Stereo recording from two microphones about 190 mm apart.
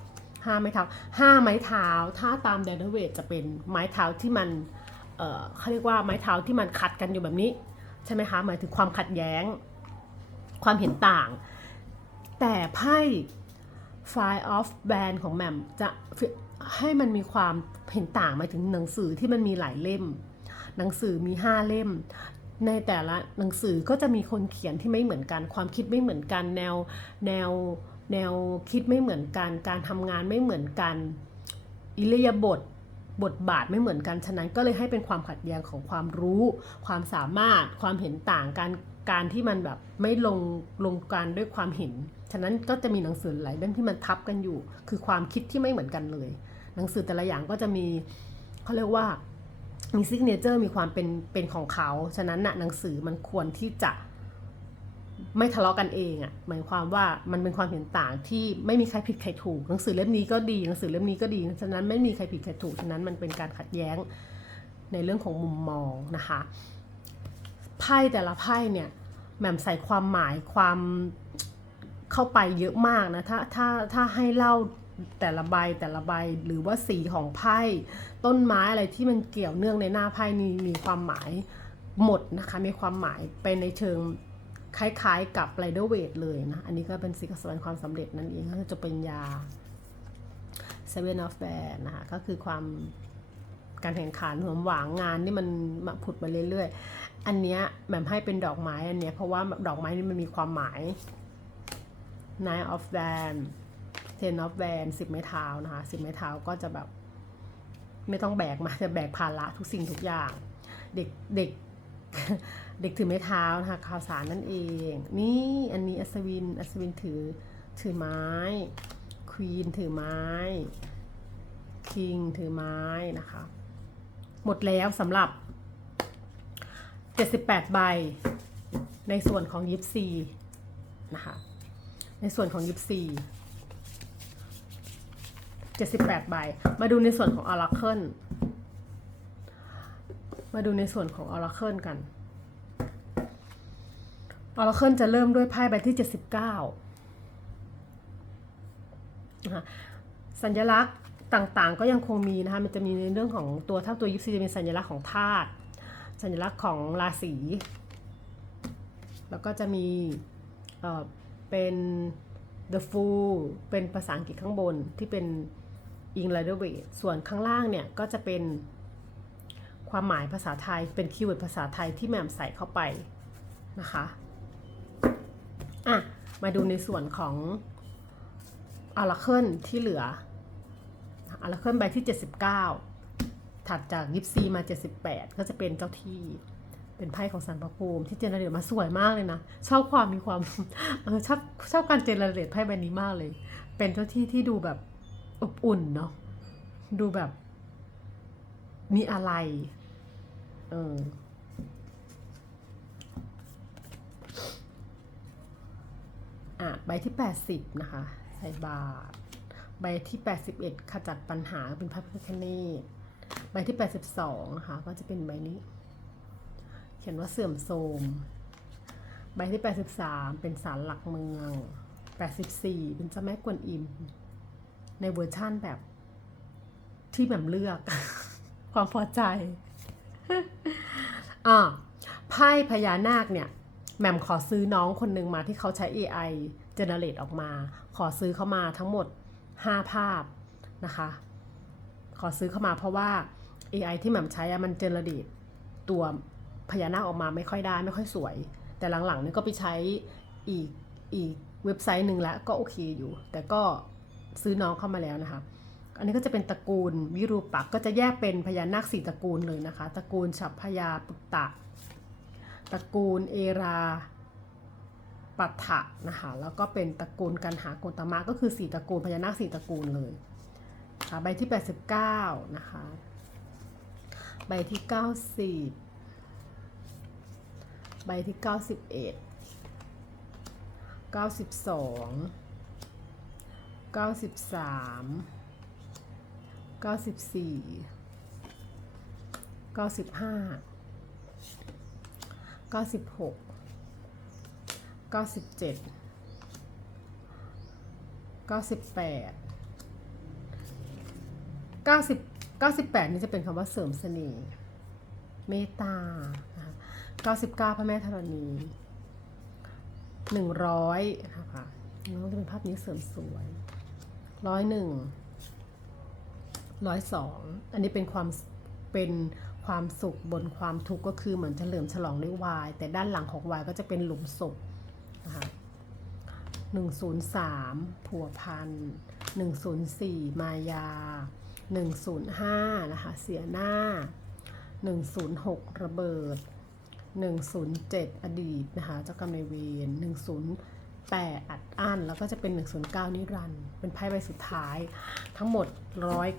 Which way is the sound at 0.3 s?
15° left (ahead or behind).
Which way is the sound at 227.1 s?
15° left (ahead or behind).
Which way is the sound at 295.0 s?
15° left (ahead or behind).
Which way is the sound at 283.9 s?
15° left (ahead or behind).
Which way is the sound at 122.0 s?
15° left (ahead or behind).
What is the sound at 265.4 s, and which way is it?
Speech, 15° left (ahead or behind).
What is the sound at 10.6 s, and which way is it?
A woman's voice, 5° left (ahead or behind).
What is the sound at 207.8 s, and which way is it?
A woman's voice, 15° left (ahead or behind).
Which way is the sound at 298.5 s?
15° left (ahead or behind).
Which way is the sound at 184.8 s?
15° left (ahead or behind).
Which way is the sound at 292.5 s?
15° left (ahead or behind).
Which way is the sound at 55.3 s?
15° left (ahead or behind).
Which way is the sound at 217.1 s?
10° left (ahead or behind).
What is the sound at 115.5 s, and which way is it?
A woman's voice, 15° left (ahead or behind).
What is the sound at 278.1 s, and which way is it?
A woman's voice, 15° left (ahead or behind).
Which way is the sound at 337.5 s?
15° left (ahead or behind).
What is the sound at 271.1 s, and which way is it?
Speech, 15° left (ahead or behind).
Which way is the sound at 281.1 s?
15° left (ahead or behind).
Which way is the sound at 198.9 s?
15° left (ahead or behind).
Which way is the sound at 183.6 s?
15° left (ahead or behind).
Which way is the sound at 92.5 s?
15° left (ahead or behind).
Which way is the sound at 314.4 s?
15° left (ahead or behind).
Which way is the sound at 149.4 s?
10° left (ahead or behind).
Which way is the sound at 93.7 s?
15° left (ahead or behind).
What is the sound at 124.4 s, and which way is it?
Speech, 15° left (ahead or behind).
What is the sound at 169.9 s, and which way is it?
A woman's voice, 10° left (ahead or behind).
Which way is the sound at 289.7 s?
15° left (ahead or behind).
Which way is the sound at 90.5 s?
15° left (ahead or behind).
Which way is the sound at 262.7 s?
15° left (ahead or behind).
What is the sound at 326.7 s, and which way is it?
A woman's voice, 15° left (ahead or behind).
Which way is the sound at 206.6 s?
15° left (ahead or behind).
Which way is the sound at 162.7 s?
10° left (ahead or behind).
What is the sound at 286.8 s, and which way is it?
A woman's voice, 15° left (ahead or behind).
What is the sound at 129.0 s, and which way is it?
Speech, 10° left (ahead or behind).